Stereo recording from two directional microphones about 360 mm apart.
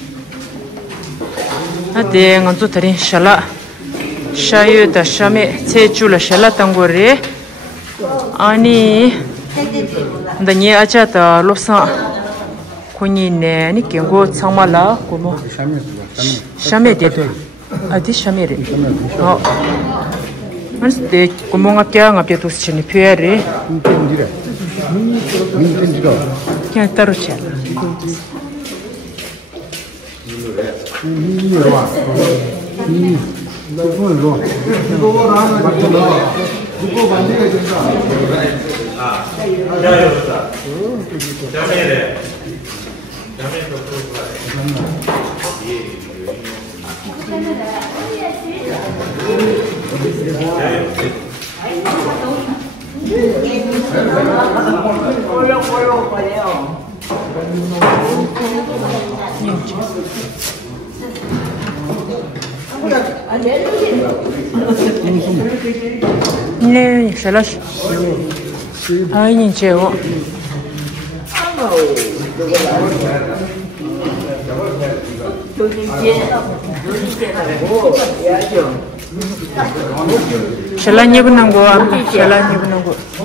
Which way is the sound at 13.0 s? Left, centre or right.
Centre.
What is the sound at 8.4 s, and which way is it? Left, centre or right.
A woman's voice, centre.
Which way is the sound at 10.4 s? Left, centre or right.
Centre.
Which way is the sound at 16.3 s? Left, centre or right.
Centre.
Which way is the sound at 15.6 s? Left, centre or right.
Right.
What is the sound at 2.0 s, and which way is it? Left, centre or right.
A woman's voice, centre.